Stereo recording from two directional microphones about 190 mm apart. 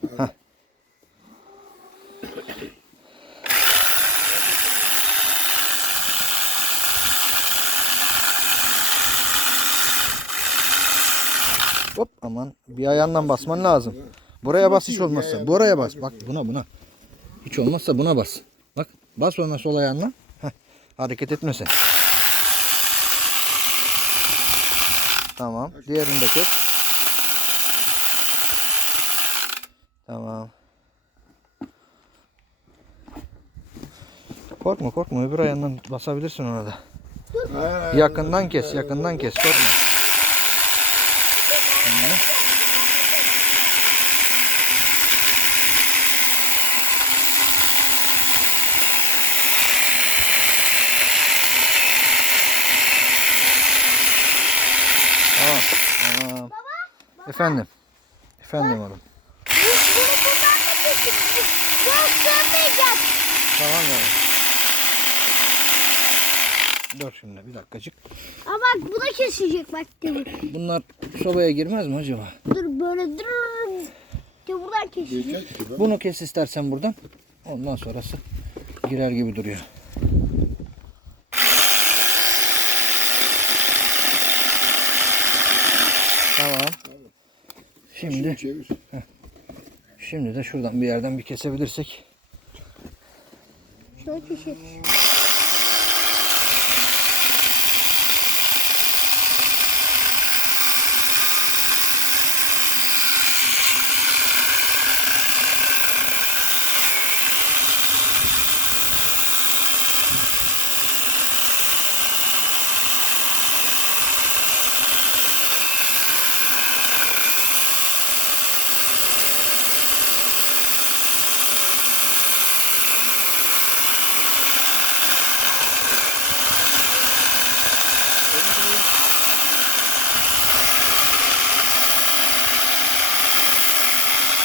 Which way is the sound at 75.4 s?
45° right (ahead or behind).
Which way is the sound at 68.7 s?
5° left (ahead or behind).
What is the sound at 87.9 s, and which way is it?
Speech, 50° right (ahead or behind).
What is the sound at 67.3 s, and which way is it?
Speech, 35° right (ahead or behind).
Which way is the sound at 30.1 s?
20° right (ahead or behind).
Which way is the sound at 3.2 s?
25° right (ahead or behind).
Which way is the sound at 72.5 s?
25° left (ahead or behind).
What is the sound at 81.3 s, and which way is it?
Wood, 15° right (ahead or behind).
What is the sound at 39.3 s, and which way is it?
Drill, 5° left (ahead or behind).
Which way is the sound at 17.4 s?
55° right (ahead or behind).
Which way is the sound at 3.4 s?
5° right (ahead or behind).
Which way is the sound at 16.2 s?
40° right (ahead or behind).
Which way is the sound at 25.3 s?
15° right (ahead or behind).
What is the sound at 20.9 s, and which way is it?
Speech, 30° right (ahead or behind).